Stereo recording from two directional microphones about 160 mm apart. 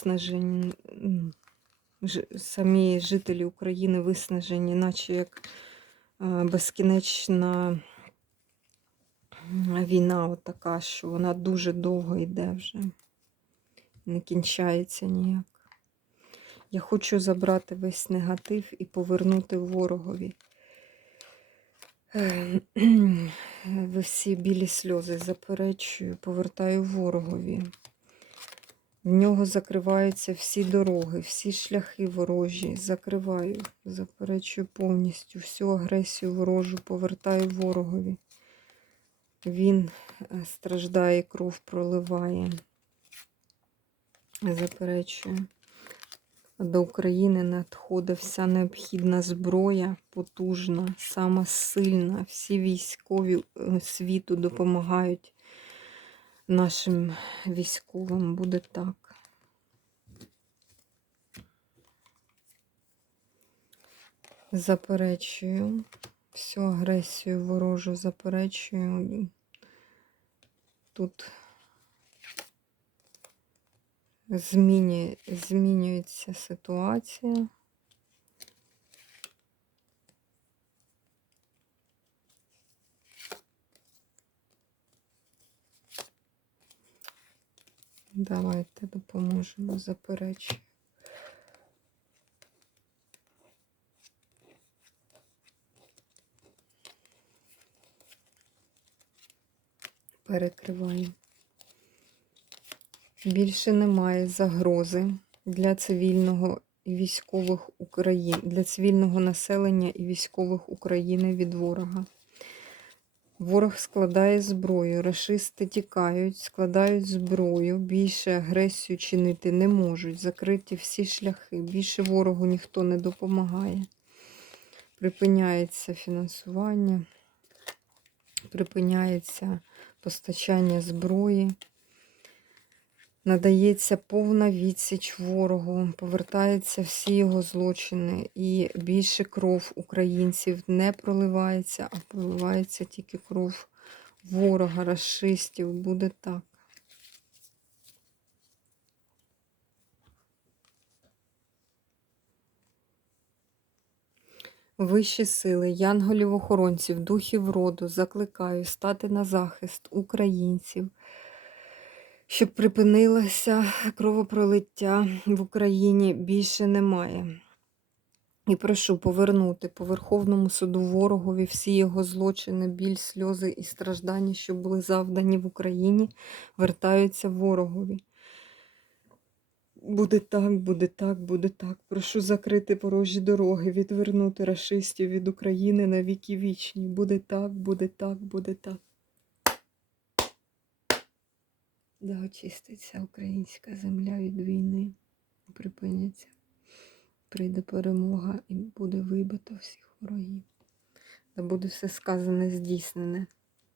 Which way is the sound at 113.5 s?
60° right (ahead or behind).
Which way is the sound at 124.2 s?
70° right (ahead or behind).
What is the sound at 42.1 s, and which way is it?
Speech, 45° right (ahead or behind).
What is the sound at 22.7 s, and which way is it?
Speech, 60° right (ahead or behind).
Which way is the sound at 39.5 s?
50° right (ahead or behind).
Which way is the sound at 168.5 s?
50° right (ahead or behind).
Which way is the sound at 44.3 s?
50° right (ahead or behind).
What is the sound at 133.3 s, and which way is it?
Speech, 55° right (ahead or behind).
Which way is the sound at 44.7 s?
40° right (ahead or behind).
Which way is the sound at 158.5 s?
40° right (ahead or behind).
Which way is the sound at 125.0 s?
45° right (ahead or behind).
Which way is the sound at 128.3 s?
55° right (ahead or behind).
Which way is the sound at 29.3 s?
55° right (ahead or behind).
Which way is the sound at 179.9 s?
40° right (ahead or behind).